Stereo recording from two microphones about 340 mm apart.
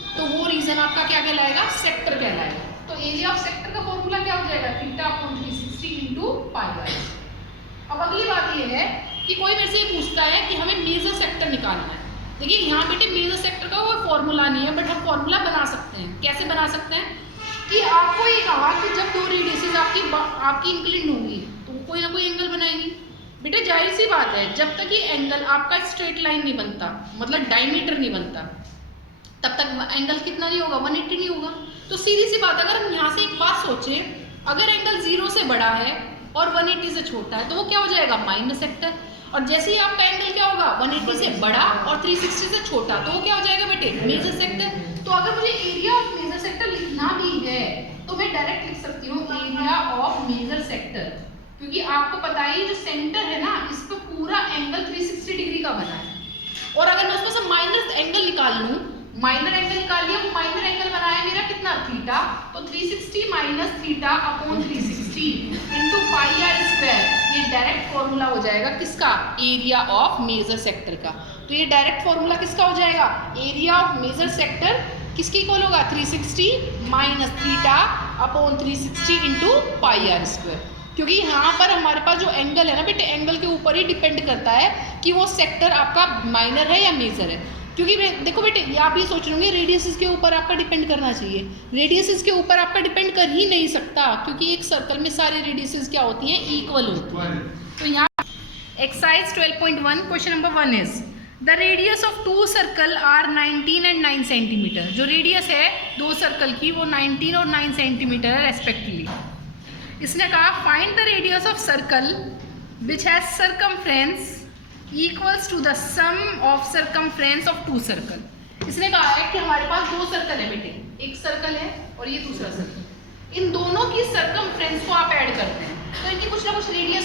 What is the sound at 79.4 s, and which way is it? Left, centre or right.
A woman's voice, centre.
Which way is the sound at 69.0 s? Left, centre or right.
Centre.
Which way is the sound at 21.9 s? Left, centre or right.
Centre.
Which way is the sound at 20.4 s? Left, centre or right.
Centre.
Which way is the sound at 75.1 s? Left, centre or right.
Centre.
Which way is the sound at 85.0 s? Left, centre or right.
Right.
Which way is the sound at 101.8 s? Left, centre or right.
Left.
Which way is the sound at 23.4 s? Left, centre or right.
Centre.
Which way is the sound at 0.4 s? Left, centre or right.
Right.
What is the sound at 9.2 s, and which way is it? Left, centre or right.
A woman's voice, centre.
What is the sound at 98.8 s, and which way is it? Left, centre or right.
A woman's voice, centre.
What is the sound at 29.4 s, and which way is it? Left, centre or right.
A woman's voice, centre.